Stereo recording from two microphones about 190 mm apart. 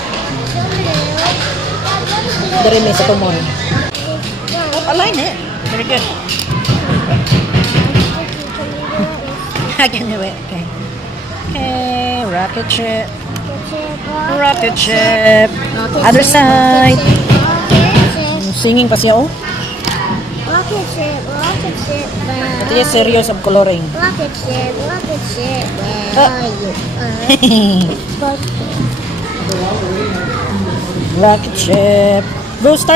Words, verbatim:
Dari may sa tumon. Oh, I like it. Very good. I can do it. Okay. Okay, rocket ship. Rocket ship. Other side. Singing pa siya, oh. Rocket ship, rocket ship. Ito yung serious of coloring. Rocket ship, rocket ship. Where are you? Rocket ship. Go start.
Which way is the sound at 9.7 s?
10° left (ahead or behind).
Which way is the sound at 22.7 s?
35° left (ahead or behind).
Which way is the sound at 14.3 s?
5° left (ahead or behind).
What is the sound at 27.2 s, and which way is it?
A woman's voice, 40° left (ahead or behind).